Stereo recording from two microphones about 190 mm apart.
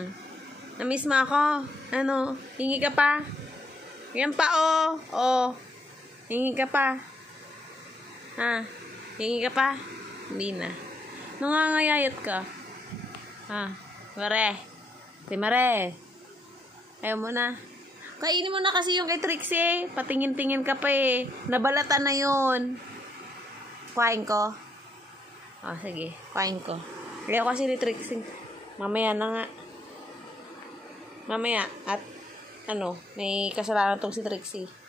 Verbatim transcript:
Na-miss mo ako? Ano? Hingi ka pa? Yan pa, oh. Oh. Hingi ka pa? Ha? Hingi ka pa? Hindi na. Nangangayayat ka? Ha? Mare. Te Mare. Ayaw mo na. Kainin mo na kasi yung kay Trixie. Patingin-tingin ka pa eh. Nabalatan na yun. Kuhain ko. Oh, sige. Kuhain ko. Ayaw kasi ni Trixie. Mamaya na nga. Mamaya. At ano, may kasalanan tong si Trixie.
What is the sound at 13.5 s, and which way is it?
A woman's voice, 5° right (ahead or behind).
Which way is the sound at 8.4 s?
5° right (ahead or behind).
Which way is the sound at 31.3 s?
5° right (ahead or behind).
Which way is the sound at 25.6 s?
10° right (ahead or behind).